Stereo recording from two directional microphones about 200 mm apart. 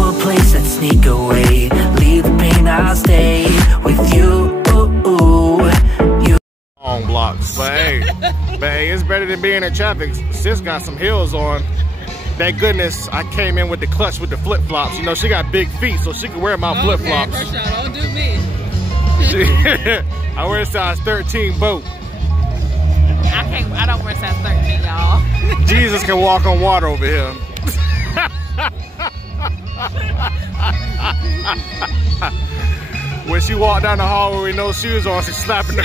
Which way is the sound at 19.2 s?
10° right (ahead or behind).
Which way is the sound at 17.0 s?
55° right (ahead or behind).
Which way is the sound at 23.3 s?
10° right (ahead or behind).